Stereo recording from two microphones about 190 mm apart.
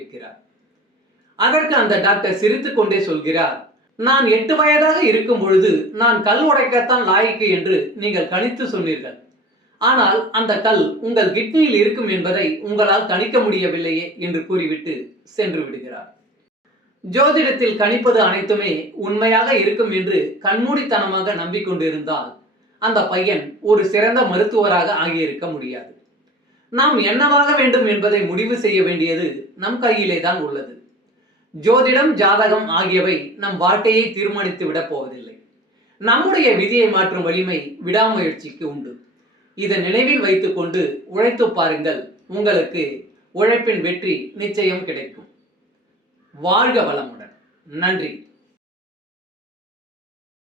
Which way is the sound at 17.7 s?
20° right (ahead or behind).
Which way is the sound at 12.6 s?
20° right (ahead or behind).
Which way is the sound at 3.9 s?
20° right (ahead or behind).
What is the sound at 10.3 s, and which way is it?
A man's voice, 20° right (ahead or behind).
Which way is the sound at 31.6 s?
20° right (ahead or behind).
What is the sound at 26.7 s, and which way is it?
Speech, 20° right (ahead or behind).